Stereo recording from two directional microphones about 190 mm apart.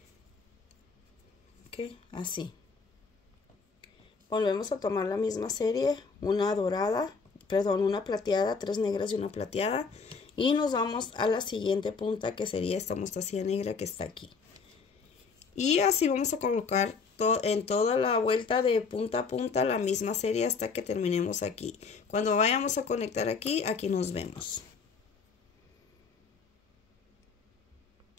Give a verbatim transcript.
Ok, así. Volvemos a tomar la misma serie, una dorada, perdón, una plateada, tres negras y una plateada. Y nos vamos a la siguiente punta, que sería esta mostacilla negra que está aquí. Y así vamos a colocar to- en toda la vuelta de punta a punta la misma serie hasta que terminemos aquí. Cuando vayamos a conectar aquí, aquí nos vemos.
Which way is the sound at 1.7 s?
25° left (ahead or behind).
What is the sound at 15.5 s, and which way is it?
Speech, 35° left (ahead or behind).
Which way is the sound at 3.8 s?
20° left (ahead or behind).